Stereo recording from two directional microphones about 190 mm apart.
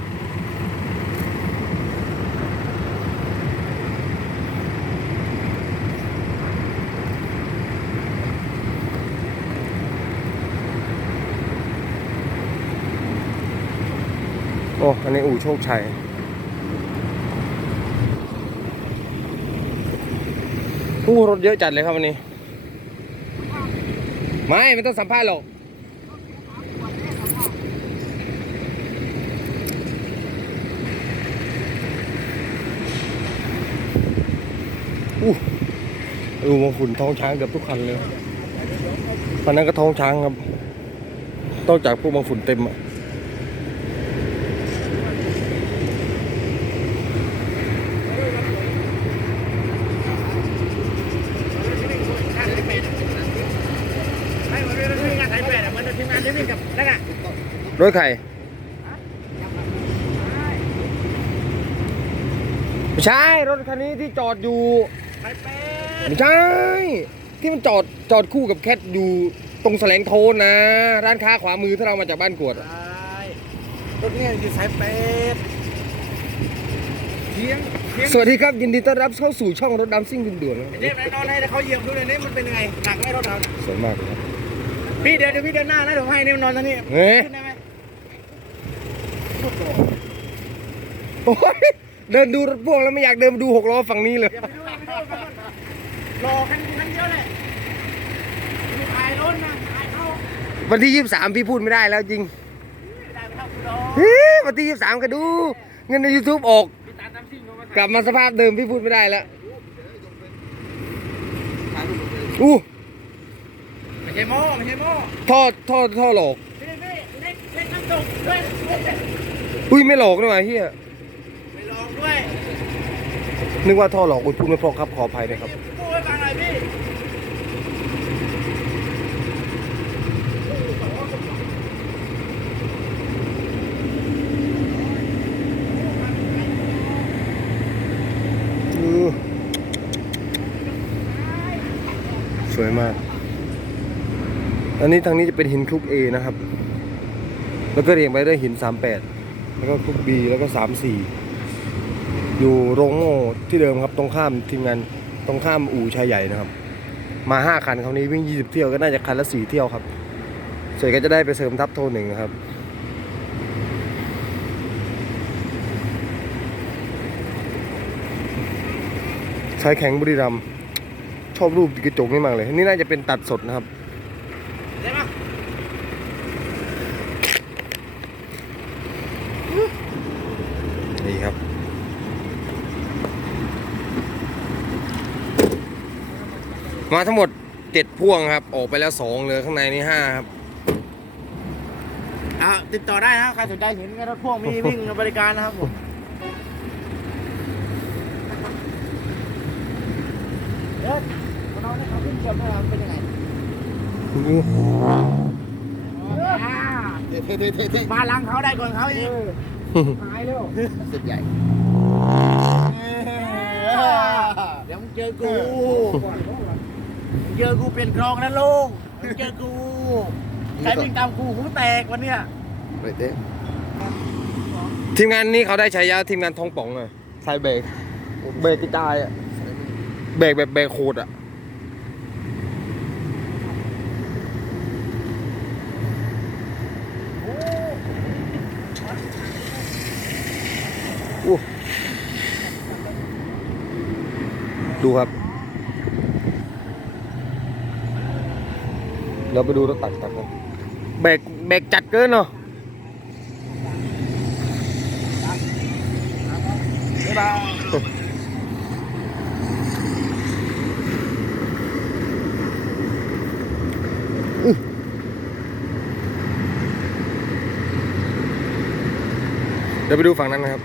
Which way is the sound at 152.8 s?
35° right (ahead or behind).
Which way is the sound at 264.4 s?
45° right (ahead or behind).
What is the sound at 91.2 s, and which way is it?
Speech, 60° right (ahead or behind).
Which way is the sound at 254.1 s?
65° right (ahead or behind).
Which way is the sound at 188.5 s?
10° left (ahead or behind).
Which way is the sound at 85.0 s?
60° right (ahead or behind).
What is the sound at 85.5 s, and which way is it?
Speech, 50° right (ahead or behind).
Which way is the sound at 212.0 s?
15° right (ahead or behind).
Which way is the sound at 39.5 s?
35° right (ahead or behind).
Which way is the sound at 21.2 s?
30° right (ahead or behind).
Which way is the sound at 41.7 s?
30° right (ahead or behind).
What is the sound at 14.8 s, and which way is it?
Boat, 15° right (ahead or behind).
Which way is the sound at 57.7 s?
15° right (ahead or behind).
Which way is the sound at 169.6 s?
15° right (ahead or behind).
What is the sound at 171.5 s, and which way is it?
Speech, 20° right (ahead or behind).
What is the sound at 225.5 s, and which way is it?
Speech, centre (ahead or behind).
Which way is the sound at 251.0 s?
10° right (ahead or behind).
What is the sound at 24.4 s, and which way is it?
Speech, 45° right (ahead or behind).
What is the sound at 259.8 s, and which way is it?
Vehicle, 45° right (ahead or behind).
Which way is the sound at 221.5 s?
15° right (ahead or behind).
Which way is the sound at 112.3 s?
55° right (ahead or behind).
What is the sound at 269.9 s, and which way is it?
Speech, 5° left (ahead or behind).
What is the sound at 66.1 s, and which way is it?
Speech, 50° right (ahead or behind).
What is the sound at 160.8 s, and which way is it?
Speech, 20° right (ahead or behind).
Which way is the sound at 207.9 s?
10° left (ahead or behind).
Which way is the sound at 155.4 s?
45° right (ahead or behind).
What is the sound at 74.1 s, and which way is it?
Speech, 45° right (ahead or behind).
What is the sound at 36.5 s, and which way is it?
Speech, 40° right (ahead or behind).